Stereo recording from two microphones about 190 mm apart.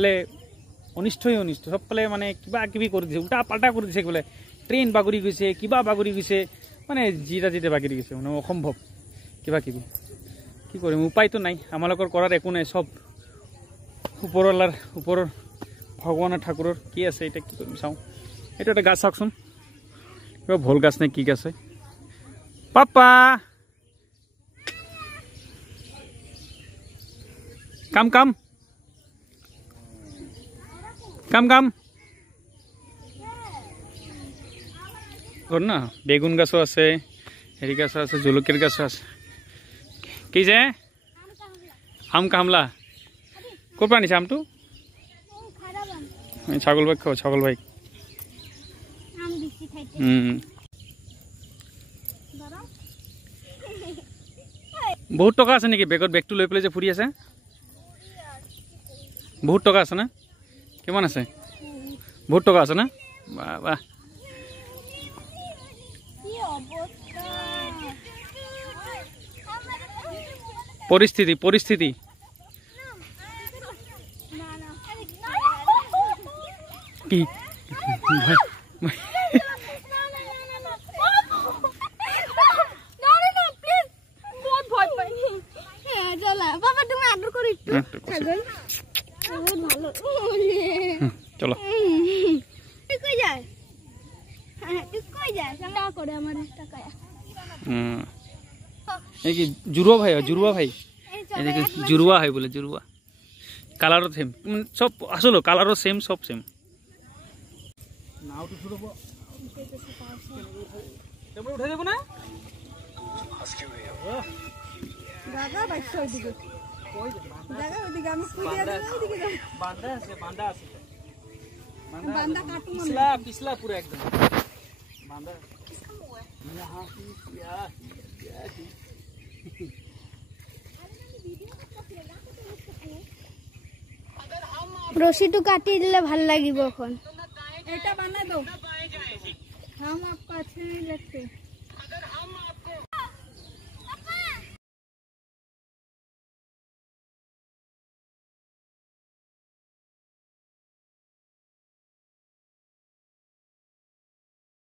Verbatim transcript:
অনিষ্ট হি অনিষ্ট সবফালে মানে কিবা কিবি কৰি দিছে উল্টা পাল্টা কৰি দিছে বোলে ট্ৰেইন বাগৰি গৈছে কিবা বাগৰি গৈছে মানে জিটা জিতে বাগৰি গৈছে মানে অসম্ভৱ কিবা কিবি কি কৰিম উপায়তো নাই আমালোকৰ কৰাৰ একো নাই সব ওপৰলাৰ ওপৰৰ ভগৱানৰ ঠাকুৰৰ কি আছে এটা কি কৰিম চাওঁ এইটো এটা গাছ চাওকচোন কিবা ভোল গাছ নে কি গাছ হয় পাপা কাম কাম কাম কাম না বেগুন গাছও আছে হেৰি গাছ আছে জলকীয়াৰ গাছ আছে কি যে আম কামলা ক'ৰ পৰা আনিছে আমটো ছাগল বাইক খাওঁ ছাগল বাইক বহুত টকা আছে নেকি বেগত বেগটো লৈ পেলাই যে ফুৰি আছে বহুত টকা আছে না কিমান আছে বহুত টকা আছে না বাহ বাহ পৰিস্থিতি পৰিস্থিতি কি চলো জুৰুৱা ভাই জুৰুৱা ভাই জুৰুৱা হয় বোলে জুৰুৱা কালাৰো সেম সব আসলে কালাৰো সেম সব সেম নাওটো ফুৰব টেবল উঠাই দেব না দাদা বাইশ দিকে কই জায়গা ওদিকে আমি ফুরিয়া দেব ওদিকে যাও বান্দা আছে বান্দা আছে বান্দা বান্দা কাটু পিছলা পিছলা পুরো একদম বান্দা यहाँ क्या क्या रस्सी तो काटी दिले ভাল লাগিব এখন এটা বানাই দাও हम आपको अच्छे नहीं लगते अगर हम आपको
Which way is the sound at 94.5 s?
5° left (ahead or behind).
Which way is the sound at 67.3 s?
Centre (ahead or behind).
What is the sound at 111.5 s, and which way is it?
Speech, 5° left (ahead or behind).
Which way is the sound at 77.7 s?
10° left (ahead or behind).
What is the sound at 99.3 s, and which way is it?
Speech, 5° left (ahead or behind).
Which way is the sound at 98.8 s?
15° left (ahead or behind).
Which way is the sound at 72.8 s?
Centre (ahead or behind).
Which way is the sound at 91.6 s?
20° left (ahead or behind).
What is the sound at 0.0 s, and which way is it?
Speech, centre (ahead or behind).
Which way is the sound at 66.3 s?
10° left (ahead or behind).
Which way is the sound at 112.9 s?
55° right (ahead or behind).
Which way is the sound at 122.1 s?
55° right (ahead or behind).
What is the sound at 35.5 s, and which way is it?
Speech, centre (ahead or behind).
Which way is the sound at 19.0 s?
25° right (ahead or behind).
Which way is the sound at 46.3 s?
10° left (ahead or behind).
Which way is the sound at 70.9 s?
5° left (ahead or behind).